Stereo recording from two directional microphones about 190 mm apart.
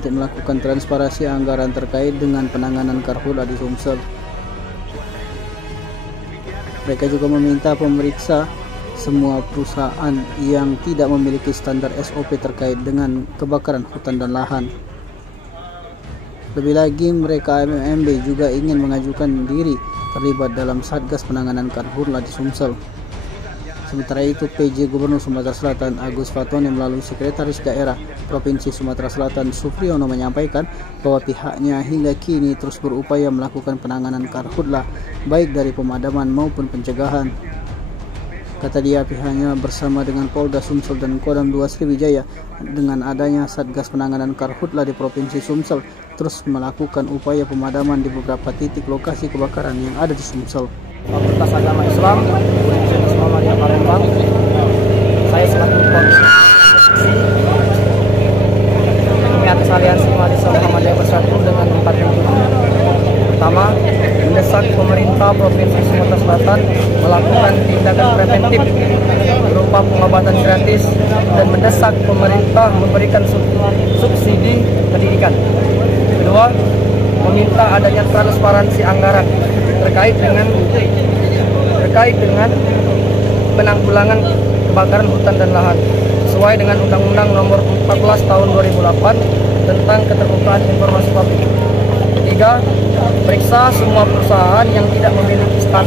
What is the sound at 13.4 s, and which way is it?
Speech, 20° left (ahead or behind).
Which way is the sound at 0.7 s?
20° left (ahead or behind).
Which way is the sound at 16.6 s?
20° left (ahead or behind).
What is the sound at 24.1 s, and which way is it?
Speech, 20° left (ahead or behind).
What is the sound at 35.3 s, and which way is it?
Speech, 20° left (ahead or behind).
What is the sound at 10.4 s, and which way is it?
Speech, 20° left (ahead or behind).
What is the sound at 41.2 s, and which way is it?
Speech, 20° left (ahead or behind).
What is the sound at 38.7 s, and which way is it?
Speech, 20° left (ahead or behind).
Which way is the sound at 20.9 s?
20° left (ahead or behind).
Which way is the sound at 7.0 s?
20° left (ahead or behind).